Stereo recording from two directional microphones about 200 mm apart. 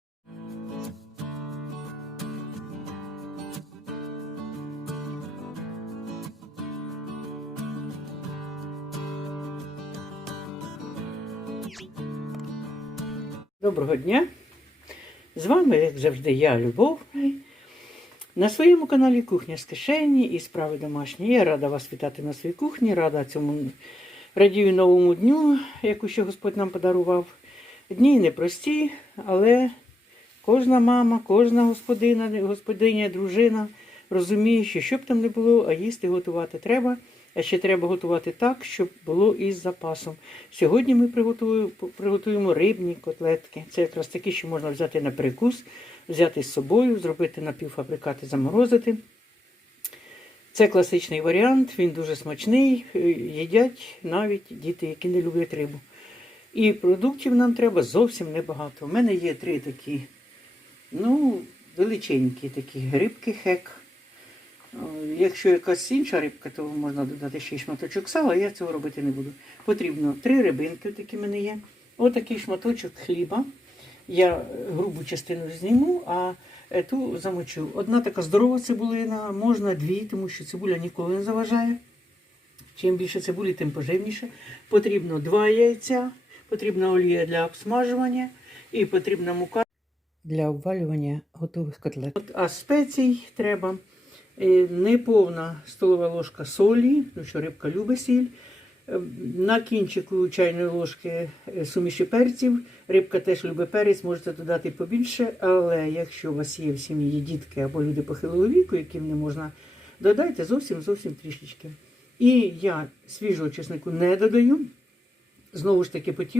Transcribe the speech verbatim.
Доброго дня! З вами, як завжди, я, Любов. На своєму каналі Кухня з кишені і справи домашні. Я рада вас вітати на своїй кухні, рада цьому, радію новому дню, яку ще Господь нам подарував. Дні непрості, але кожна мама, кожна господина, господиня, дружина розуміє, що що б там не було, а їсти готувати треба. А ще треба готувати так, щоб було із запасом. Сьогодні ми приготуємо, приготуємо рибні котлетки. Це якраз такі, що можна взяти на перекус, взяти з собою, зробити напівфабрикати, заморозити. Це класичний варіант, він дуже смачний, їдять навіть діти, які не люблять рибу. І продуктів нам треба зовсім небагато. У мене є три такі, ну, величенькі такі рибки хек. Якщо якась інша рибка, то можна додати ще й шматочок сала, я цього робити не буду. Потрібно три рибинки, такі в мене є. Отакий шматочок хліба. Я грубу частину зніму, а ту замочу. Одна така здорова цибулина, можна дві, тому що цибуля ніколи не заважає. Чим більше цибулі, тим поживніше. Потрібно два яйця, потрібна олія для обсмажування і потрібна мука для обвалювання готових котлет. А спецій треба неповна столова ложка солі, тому що рибка любить сіль. На кінчику чайної ложки суміші перців. Рибка теж любить перець, можете додати побільше, але якщо у вас є в сім'ї дітки або люди похилого віку, яким не можна, додайте зовсім-зовсім трішечки. І я свіжого чеснику не додаю. Знову ж таки, потім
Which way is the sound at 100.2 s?
Centre (ahead or behind).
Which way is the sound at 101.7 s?
Centre (ahead or behind).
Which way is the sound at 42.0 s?
25° left (ahead or behind).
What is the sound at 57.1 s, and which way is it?
Speech, centre (ahead or behind).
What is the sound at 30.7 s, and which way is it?
Speech, 10° left (ahead or behind).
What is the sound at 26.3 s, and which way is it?
Speech, 25° left (ahead or behind).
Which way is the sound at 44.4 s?
15° left (ahead or behind).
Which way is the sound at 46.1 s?
20° left (ahead or behind).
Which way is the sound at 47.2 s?
Centre (ahead or behind).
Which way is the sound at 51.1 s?
Centre (ahead or behind).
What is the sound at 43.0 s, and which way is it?
Speech, 15° left (ahead or behind).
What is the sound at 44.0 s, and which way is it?
Speech, centre (ahead or behind).